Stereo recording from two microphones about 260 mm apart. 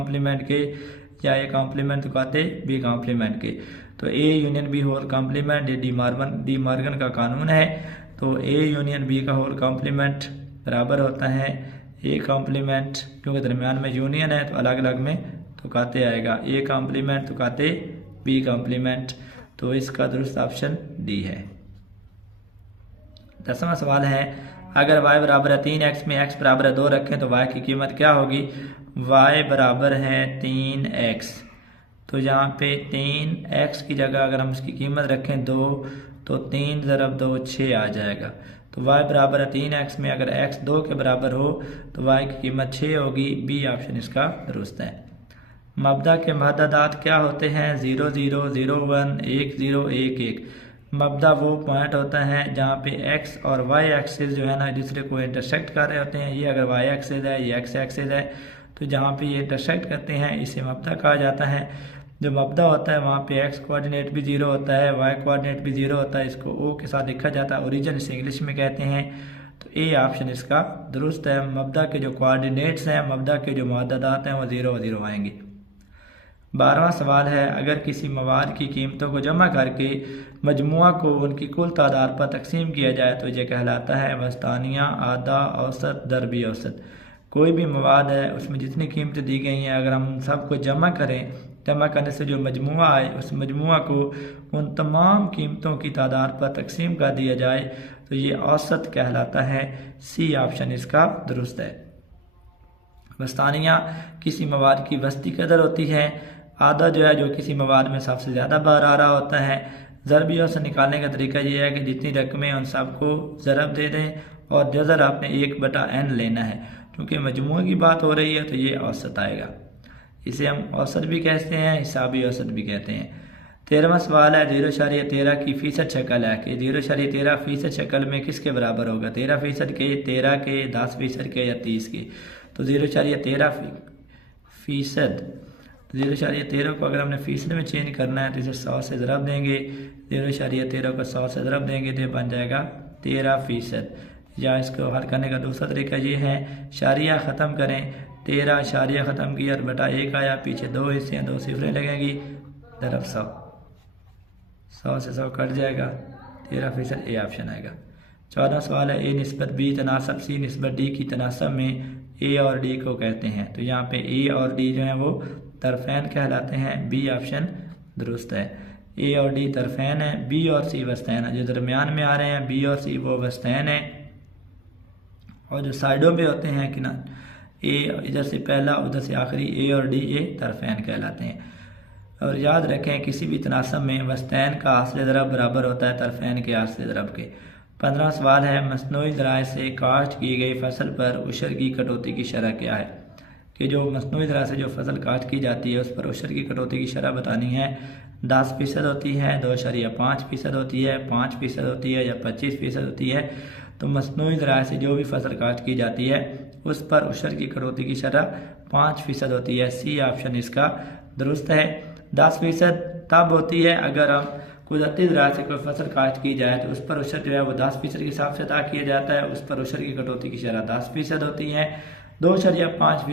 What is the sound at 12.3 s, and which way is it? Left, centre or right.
A man's voice, right.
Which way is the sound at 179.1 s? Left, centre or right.
Right.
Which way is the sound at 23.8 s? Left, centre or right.
Right.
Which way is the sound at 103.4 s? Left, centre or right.
Right.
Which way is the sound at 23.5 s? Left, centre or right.
Right.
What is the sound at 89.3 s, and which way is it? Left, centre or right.
Speech, right.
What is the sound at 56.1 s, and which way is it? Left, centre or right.
Speech, right.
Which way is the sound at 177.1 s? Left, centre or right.
Right.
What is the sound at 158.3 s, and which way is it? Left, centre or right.
Speech, right.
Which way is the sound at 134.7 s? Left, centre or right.
Right.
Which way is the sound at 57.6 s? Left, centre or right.
Right.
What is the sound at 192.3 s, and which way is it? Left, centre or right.
A man's voice, right.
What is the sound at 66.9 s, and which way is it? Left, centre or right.
A man's voice, right.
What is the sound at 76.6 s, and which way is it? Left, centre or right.
A man's voice, right.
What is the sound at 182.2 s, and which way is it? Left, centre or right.
A man's voice, right.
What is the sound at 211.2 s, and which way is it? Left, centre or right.
A man's voice, right.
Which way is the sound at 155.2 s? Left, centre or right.
Right.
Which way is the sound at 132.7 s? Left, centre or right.
Right.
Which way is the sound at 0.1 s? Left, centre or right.
Right.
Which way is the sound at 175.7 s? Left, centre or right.
Right.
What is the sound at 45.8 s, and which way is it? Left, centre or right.
Speech, right.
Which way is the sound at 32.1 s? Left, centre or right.
Right.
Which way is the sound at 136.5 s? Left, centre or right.
Right.